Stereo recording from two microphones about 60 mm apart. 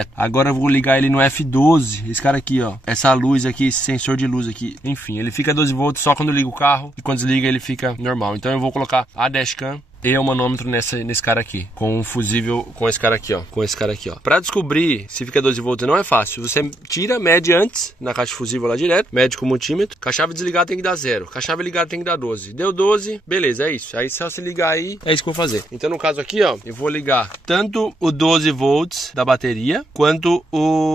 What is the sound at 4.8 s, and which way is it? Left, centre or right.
Speech, left.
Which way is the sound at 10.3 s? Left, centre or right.
Left.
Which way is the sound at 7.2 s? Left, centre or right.
Centre.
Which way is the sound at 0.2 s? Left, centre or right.
Left.